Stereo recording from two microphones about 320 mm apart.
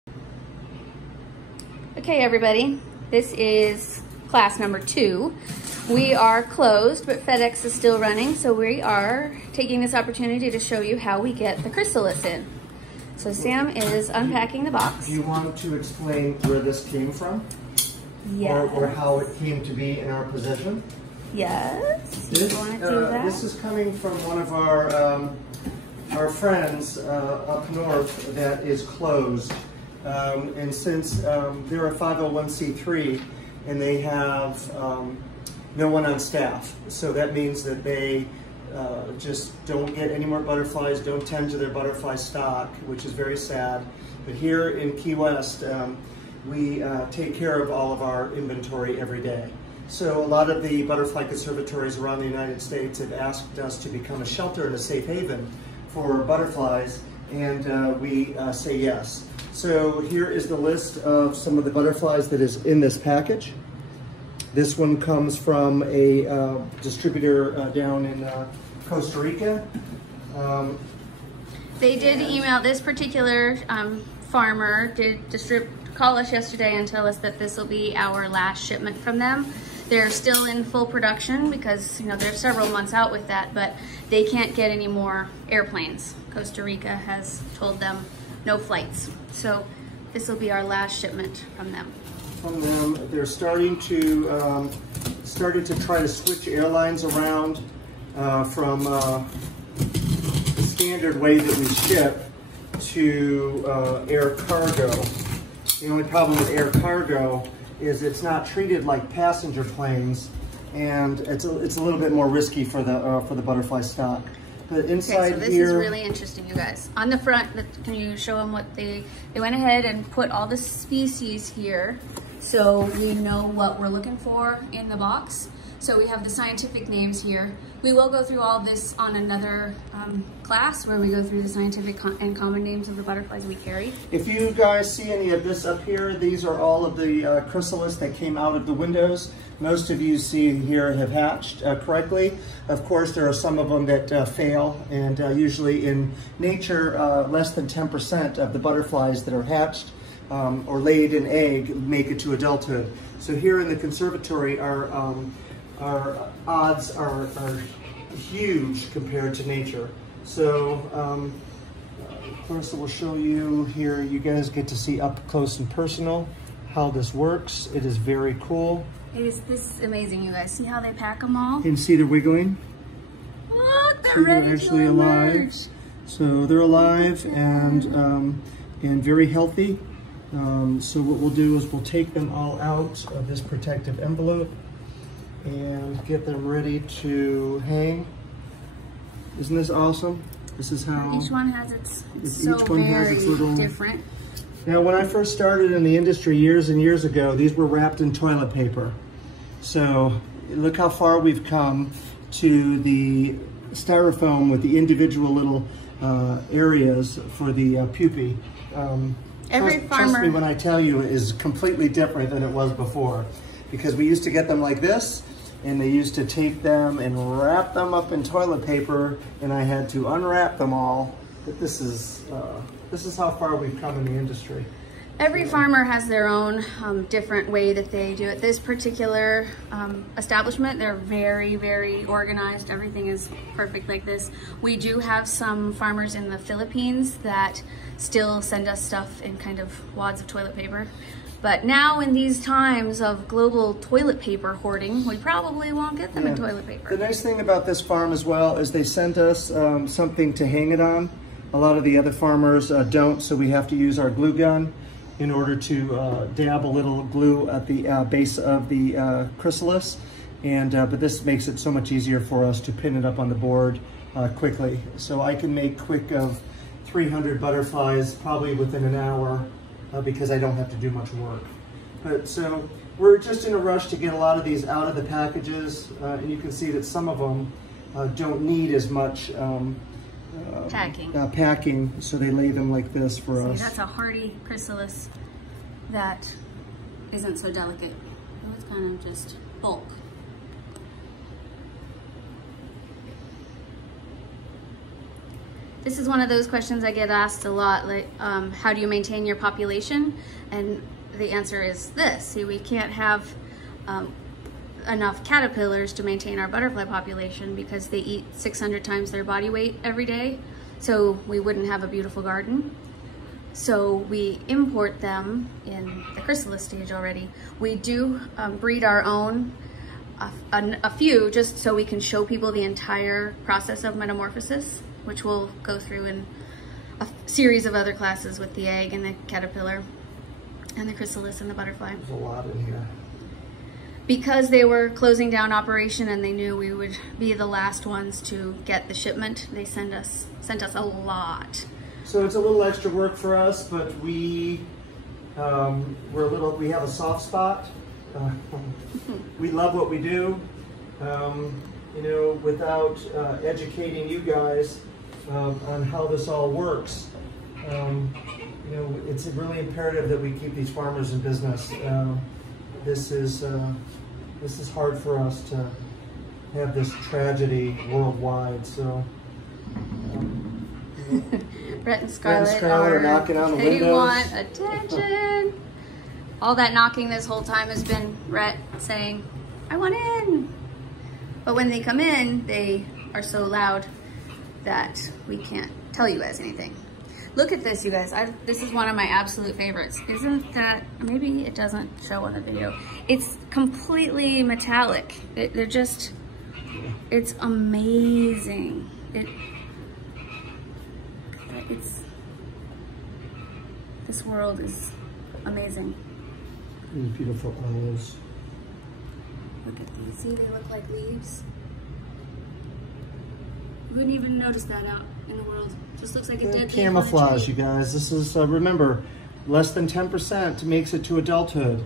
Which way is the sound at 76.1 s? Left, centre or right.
Centre.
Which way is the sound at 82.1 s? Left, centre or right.
Centre.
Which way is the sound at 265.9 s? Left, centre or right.
Centre.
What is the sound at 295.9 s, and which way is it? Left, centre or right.
A woman's voice, centre.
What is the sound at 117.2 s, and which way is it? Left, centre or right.
A woman's voice, centre.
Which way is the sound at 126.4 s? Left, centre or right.
Centre.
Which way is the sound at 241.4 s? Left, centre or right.
Centre.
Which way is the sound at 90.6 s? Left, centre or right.
Centre.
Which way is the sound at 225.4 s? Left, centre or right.
Centre.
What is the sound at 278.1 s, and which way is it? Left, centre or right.
Speech, centre.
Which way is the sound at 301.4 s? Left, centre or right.
Centre.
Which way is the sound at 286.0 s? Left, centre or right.
Centre.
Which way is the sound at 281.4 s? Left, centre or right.
Left.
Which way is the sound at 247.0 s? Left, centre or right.
Centre.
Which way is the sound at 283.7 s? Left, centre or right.
Centre.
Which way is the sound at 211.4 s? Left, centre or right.
Centre.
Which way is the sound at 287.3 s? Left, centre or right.
Centre.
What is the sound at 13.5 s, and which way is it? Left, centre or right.
A woman's voice, centre.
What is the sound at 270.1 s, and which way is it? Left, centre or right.
Speech, centre.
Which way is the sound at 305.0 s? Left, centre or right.
Centre.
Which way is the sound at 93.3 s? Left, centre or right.
Centre.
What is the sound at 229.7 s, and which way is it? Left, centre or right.
A woman's voice, centre.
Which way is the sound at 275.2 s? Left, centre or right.
Centre.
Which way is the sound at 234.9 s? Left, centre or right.
Centre.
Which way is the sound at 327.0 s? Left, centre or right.
Centre.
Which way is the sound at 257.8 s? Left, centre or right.
Centre.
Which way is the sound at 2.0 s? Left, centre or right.
Centre.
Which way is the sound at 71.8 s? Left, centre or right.
Centre.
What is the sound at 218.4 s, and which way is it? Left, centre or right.
Speech, centre.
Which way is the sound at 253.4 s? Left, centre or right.
Centre.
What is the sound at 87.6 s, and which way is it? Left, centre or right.
A woman's voice, centre.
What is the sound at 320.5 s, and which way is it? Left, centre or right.
A woman's voice, centre.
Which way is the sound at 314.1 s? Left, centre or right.
Centre.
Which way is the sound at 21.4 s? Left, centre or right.
Centre.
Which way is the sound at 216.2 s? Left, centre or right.
Centre.